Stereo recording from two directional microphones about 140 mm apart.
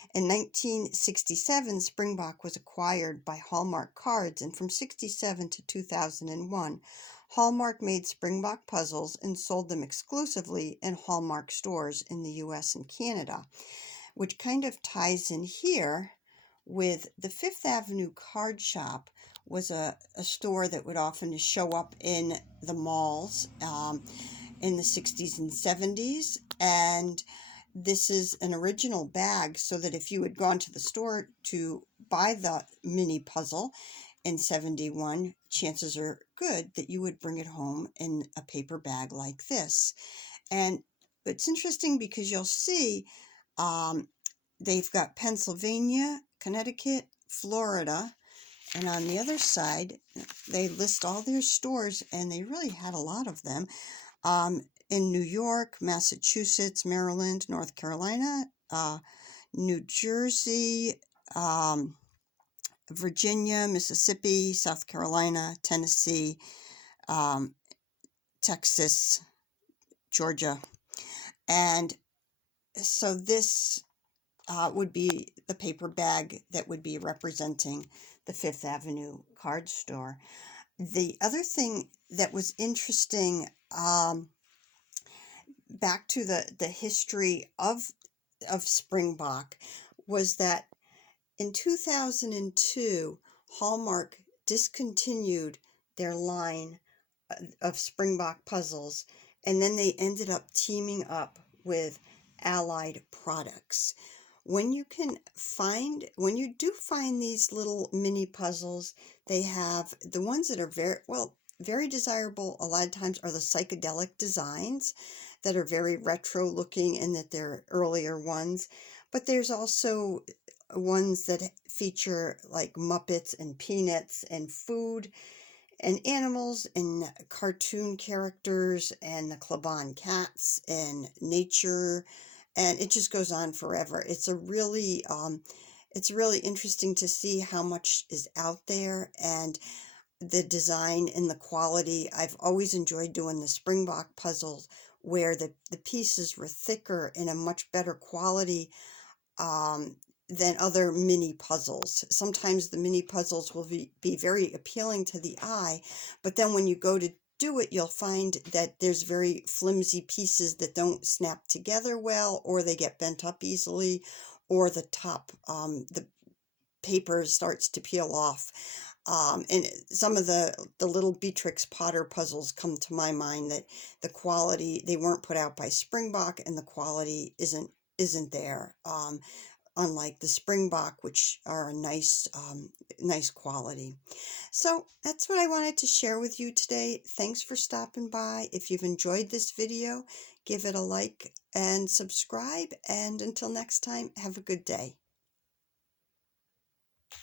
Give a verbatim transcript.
In nineteen sixty-seven, Springbok was acquired by Hallmark Cards, and from sixty-seven to two thousand one, Hallmark made Springbok puzzles and sold them exclusively in Hallmark stores in the U S and Canada, which kind of ties in here with the Fifth Avenue Card Shop. Was a, a store that would often show up in the malls um, in the sixties and seventies, and this is an original bag, so that if you had gone to the store to buy the mini puzzle in seventy-one, chances are good that you would bring it home in a paper bag like this. And it's interesting because you'll see um, they've got Pennsylvania, Connecticut, Florida, and on the other side, they list all their stores, and they really had a lot of them. Um, in New York, Massachusetts, Maryland, North Carolina, uh, New Jersey, um, Virginia, Mississippi, South Carolina, Tennessee, um, Texas, Georgia. And so this uh, would be the paper bag that would be representing the Fifth Avenue card store. The other thing that was interesting, um, back to the, the history of, of Springbok, was that in two thousand two, Hallmark discontinued their line of Springbok puzzles, and then they ended up teaming up with Allied Products. When you can find, when you do find these little mini puzzles, they have the ones that are very, well, very desirable a lot of times are the psychedelic designs that are very retro looking and that they're earlier ones. But there's also ones that feature like Muppets and Peanuts and food and animals and cartoon characters and the Klaban cats and nature, and it just goes on forever. It's a really, um, it's really interesting to see how much is out there and the design and the quality. I've always enjoyed doing the Springbok puzzles where the, the pieces were thicker and a much better quality um, than other mini puzzles. Sometimes the mini puzzles will be, be very appealing to the eye, but then when you go to do it, you'll find that there's very flimsy pieces that don't snap together well, or they get bent up easily, or the top, um, the paper starts to peel off. Um, and some of the, the little Beatrix Potter puzzles come to my mind that the quality, they weren't put out by Springbok, and the quality isn't, isn't there. Um, unlike the Springbok, which are a nice, um, nice quality. So that's what I wanted to share with you today. Thanks for stopping by. If you've enjoyed this video, give it a like and subscribe. And until next time, have a good day.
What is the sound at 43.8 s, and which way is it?
Speech, 25° left (ahead or behind).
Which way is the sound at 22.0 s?
35° left (ahead or behind).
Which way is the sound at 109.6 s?
45° left (ahead or behind).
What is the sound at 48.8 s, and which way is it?
Speech, 25° left (ahead or behind).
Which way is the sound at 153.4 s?
40° left (ahead or behind).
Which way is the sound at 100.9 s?
25° left (ahead or behind).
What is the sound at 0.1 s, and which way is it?
Speech, 25° left (ahead or behind).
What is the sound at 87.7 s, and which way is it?
Speech, 25° left (ahead or behind).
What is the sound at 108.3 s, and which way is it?
Speech, 30° left (ahead or behind).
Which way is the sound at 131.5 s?
50° left (ahead or behind).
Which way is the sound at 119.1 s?
35° left (ahead or behind).